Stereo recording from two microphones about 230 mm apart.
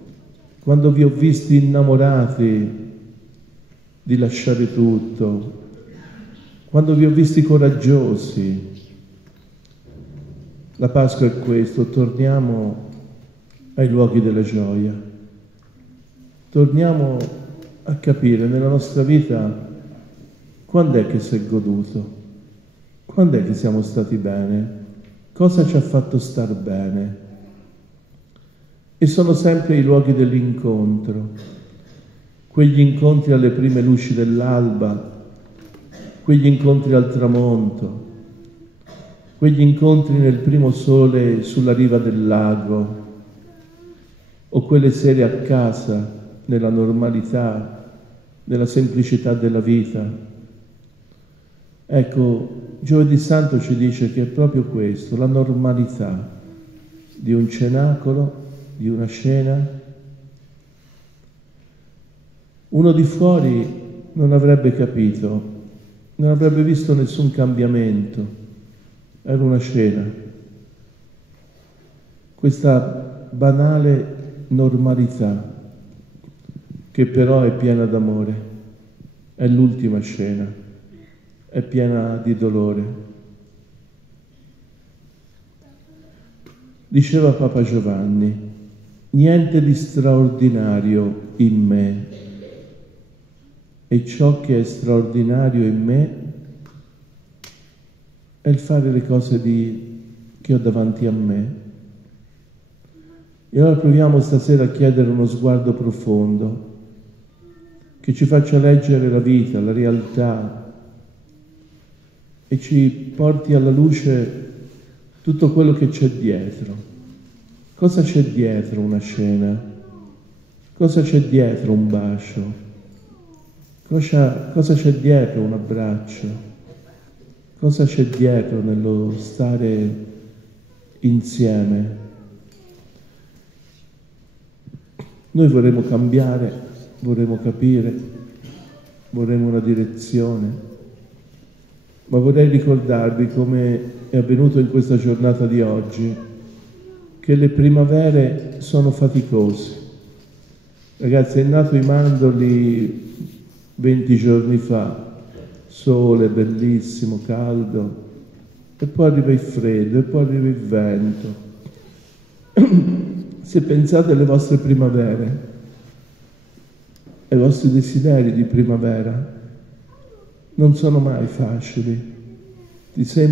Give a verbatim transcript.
quando vi ho visti innamorati di lasciare tutto, quando vi ho visti coraggiosi. La Pasqua è questo, torniamo ai luoghi della gioia, torniamo a capire nella nostra vita quando è che si è goduto, quando è che siamo stati bene, cosa ci ha fatto star bene. E sono sempre i luoghi dell'incontro, quegli incontri alle prime luci dell'alba, quegli incontri al tramonto, quegli incontri nel primo sole sulla riva del lago, o quelle sere a casa, nella normalità, nella semplicità della vita. Ecco, Giovedì Santo ci dice che è proprio questo, la normalità di un cenacolo, di una cena. Uno di fuori non avrebbe capito, non avrebbe visto nessun cambiamento, era una cena. Questa banale normalità, che però è piena d'amore, è l'ultima cena, è piena di dolore. Diceva Papa Giovanni, niente di straordinario in me, e ciò che è straordinario in me è il fare le cose di, che ho davanti a me. E allora proviamo stasera a chiedere uno sguardo profondo che ci faccia leggere la vita, la realtà e ci porti alla luce tutto quello che c'è dietro. Cosa c'è dietro una cena? Cosa c'è dietro un bacio? Cosa, cosa c'è dietro un abbraccio? Cosa c'è dietro nello stare insieme? Noi vorremmo cambiare, vorremmo capire, vorremmo una direzione, ma vorrei ricordarvi, come è avvenuto in questa giornata di oggi, che le primavere sono faticose. Ragazzi, è nato i mandorli venti giorni fa, sole, bellissimo, caldo, e poi arriva il freddo, e poi arriva il vento. Se pensate alle vostre primavere, ai vostri desideri di primavera, non sono mai facili. Ti sembra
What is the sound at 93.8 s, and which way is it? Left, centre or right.
A man's voice, right.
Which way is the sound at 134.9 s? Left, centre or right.
Right.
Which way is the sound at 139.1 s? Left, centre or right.
Right.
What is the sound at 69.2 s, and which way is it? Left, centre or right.
A man's voice, right.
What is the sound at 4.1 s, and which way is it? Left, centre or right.
A man's voice, right.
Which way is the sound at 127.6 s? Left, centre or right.
Right.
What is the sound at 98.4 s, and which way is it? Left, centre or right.
A man's voice, right.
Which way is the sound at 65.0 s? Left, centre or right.
Right.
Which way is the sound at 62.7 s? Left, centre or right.
Right.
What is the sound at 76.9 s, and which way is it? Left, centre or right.
A man's voice, right.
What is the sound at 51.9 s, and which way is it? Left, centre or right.
A man's voice, right.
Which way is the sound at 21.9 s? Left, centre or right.
Right.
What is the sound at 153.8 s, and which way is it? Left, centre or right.
A man's voice, right.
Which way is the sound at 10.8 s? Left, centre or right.
Right.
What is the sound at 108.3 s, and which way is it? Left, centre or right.
A man's voice, right.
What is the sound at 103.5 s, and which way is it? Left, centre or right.
A man's voice, right.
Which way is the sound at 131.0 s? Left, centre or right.
Right.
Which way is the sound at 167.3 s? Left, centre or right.
Right.